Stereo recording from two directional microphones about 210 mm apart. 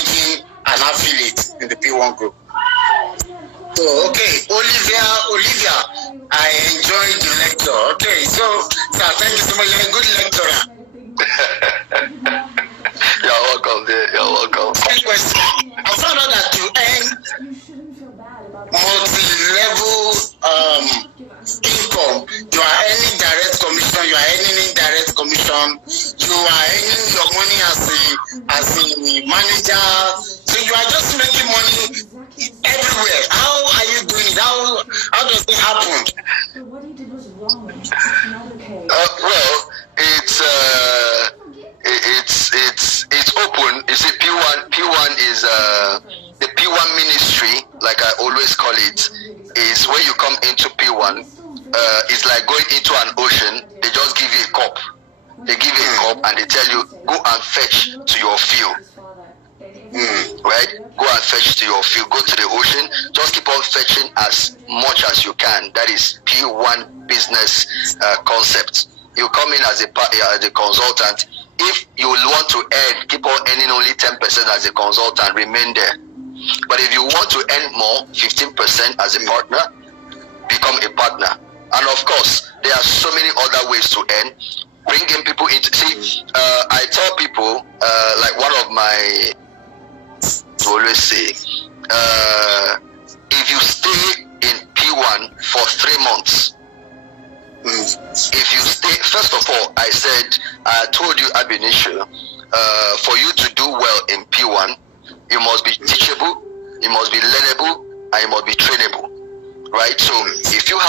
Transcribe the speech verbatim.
be an affiliate in the P one group. So, okay, Olivia, Olivia, I enjoyed the lecture. Okay, so, sir, thank you so much. You're a good lecturer. You're welcome there. You're welcome. Second question. I found out that you earn multi-level um, income. You are earning direct commission. You are earning indirect commission. You are earning your money as a as a manager. So you are just making money everywhere. How are you doing it? How how does it happen? What he did was wrong. Uh, well, it's uh, it's it's it's open. You see, P one P one is uh the P one ministry, like I always call it, is when you come into P one. Uh, it's like going into an ocean. They just give you a cup. They give you a cup and they tell you go and fetch to your field. Mm, right? Go and fetch to your field. Go to the ocean. Just keep on fetching as much as you can. That is P one business uh, concept. You come in as a as a consultant. If you want to earn, keep on earning only ten percent as a consultant. Remain there. But if you want to earn more, fifteen percent as a partner, become a partner. And of course, there are so many other ways to earn. Bringing people into, see, uh, I tell people, uh, like one of my, always say, uh, if you stay in P one for three months, if you stay, first of all, I said, I told you ab initio, uh, for you to do well in P one, you must be teachable, you must be learnable, and you must be trainable, right? So if you have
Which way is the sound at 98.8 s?
90° right.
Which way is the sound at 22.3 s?
55° right (ahead or behind).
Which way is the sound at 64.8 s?
55° right (ahead or behind).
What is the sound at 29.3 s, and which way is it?
Music, 55° right (ahead or behind).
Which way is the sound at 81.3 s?
55° right (ahead or behind).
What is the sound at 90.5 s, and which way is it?
Music, 55° right (ahead or behind).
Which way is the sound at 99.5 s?
55° right (ahead or behind).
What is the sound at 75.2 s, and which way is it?
A man's voice, 70° right (ahead or behind).